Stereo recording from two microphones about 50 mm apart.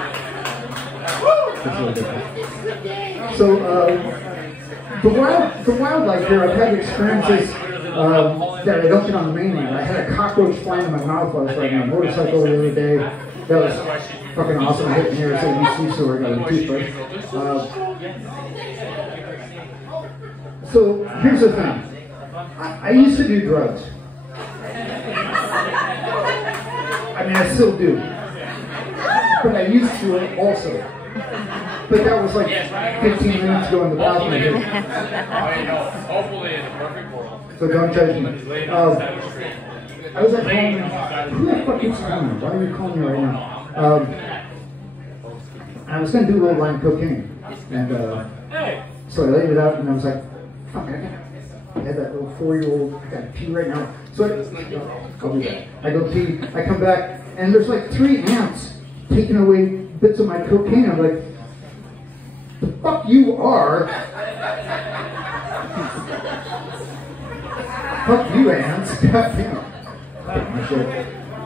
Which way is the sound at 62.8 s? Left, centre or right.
Left.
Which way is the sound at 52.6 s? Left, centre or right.
Left.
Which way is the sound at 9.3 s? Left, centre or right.
Left.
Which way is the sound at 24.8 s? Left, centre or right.
Left.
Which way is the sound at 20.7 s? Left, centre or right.
Left.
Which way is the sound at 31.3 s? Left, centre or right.
Left.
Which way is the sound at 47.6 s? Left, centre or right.
Left.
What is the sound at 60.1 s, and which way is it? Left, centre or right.
A man's voice, left.